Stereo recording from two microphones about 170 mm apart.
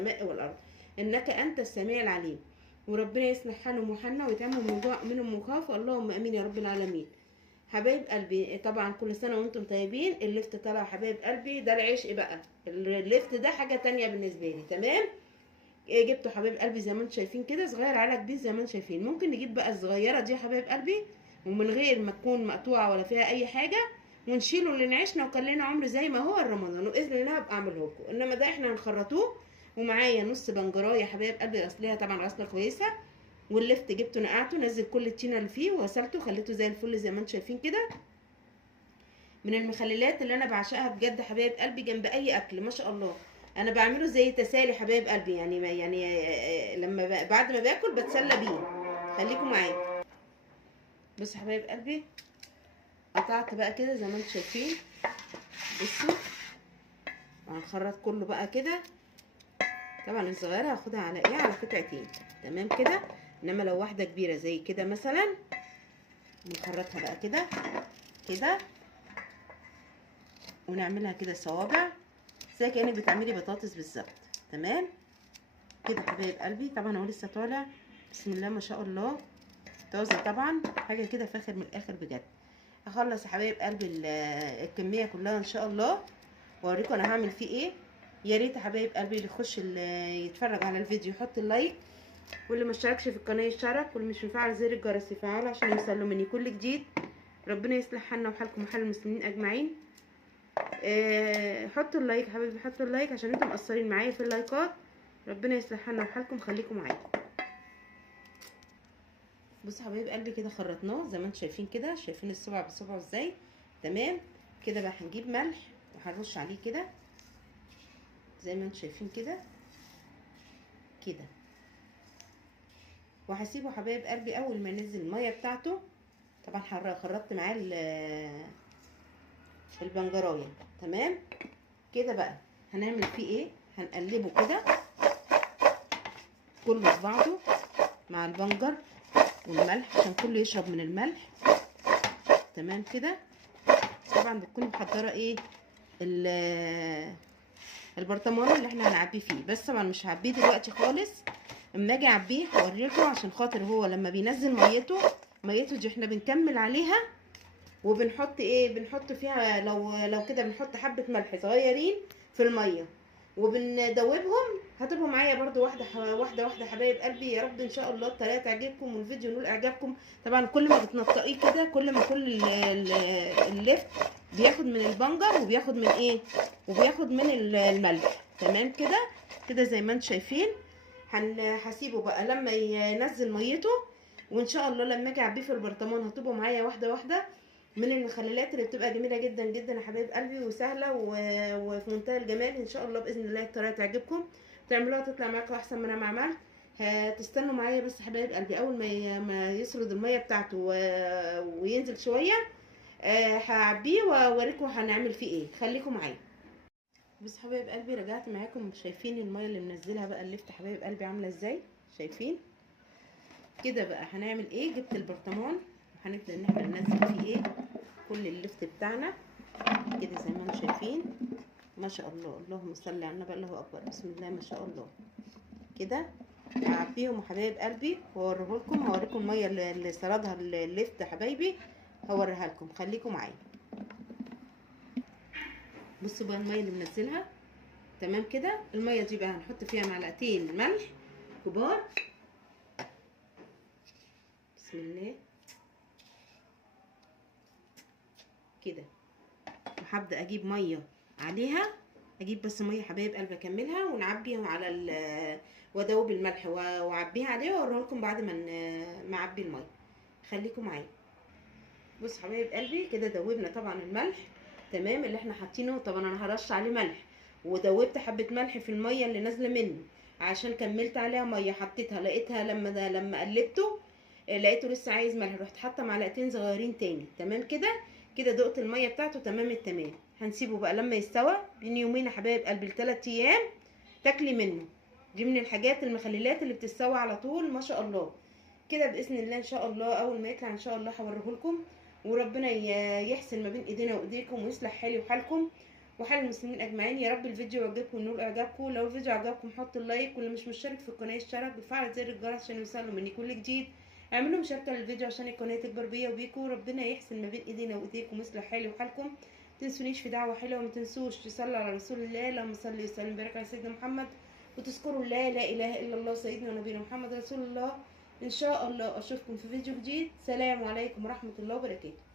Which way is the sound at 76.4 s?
20° right (ahead or behind).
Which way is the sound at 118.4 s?
25° right (ahead or behind).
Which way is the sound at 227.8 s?
45° right (ahead or behind).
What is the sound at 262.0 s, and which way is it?
Speech, 15° right (ahead or behind).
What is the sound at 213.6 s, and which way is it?
Speech, 30° right (ahead or behind).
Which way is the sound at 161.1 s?
20° right (ahead or behind).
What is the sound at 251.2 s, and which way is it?
Speech, 50° right (ahead or behind).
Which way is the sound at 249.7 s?
45° right (ahead or behind).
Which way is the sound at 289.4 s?
20° right (ahead or behind).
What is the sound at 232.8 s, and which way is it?
Speech, 20° right (ahead or behind).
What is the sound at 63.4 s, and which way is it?
Chopping, 40° right (ahead or behind).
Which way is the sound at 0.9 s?
35° right (ahead or behind).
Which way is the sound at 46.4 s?
30° right (ahead or behind).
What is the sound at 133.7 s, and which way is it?
A woman's voice, 25° right (ahead or behind).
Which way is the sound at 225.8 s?
20° right (ahead or behind).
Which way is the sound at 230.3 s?
20° right (ahead or behind).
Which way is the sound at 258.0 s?
30° right (ahead or behind).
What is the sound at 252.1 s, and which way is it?
Speech, 40° right (ahead or behind).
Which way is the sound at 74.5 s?
25° right (ahead or behind).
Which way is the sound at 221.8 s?
45° right (ahead or behind).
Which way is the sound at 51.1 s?
35° right (ahead or behind).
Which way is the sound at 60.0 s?
30° right (ahead or behind).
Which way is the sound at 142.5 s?
25° right (ahead or behind).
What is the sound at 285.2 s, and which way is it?
A woman's voice, 20° right (ahead or behind).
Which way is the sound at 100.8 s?
5° right (ahead or behind).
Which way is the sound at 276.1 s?
20° right (ahead or behind).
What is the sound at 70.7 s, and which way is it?
Speech, 25° right (ahead or behind).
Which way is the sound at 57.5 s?
30° right (ahead or behind).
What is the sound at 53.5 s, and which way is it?
Chopping, 30° right (ahead or behind).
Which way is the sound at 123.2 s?
25° right (ahead or behind).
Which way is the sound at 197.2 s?
25° right (ahead or behind).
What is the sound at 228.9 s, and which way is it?
A woman's voice, 25° right (ahead or behind).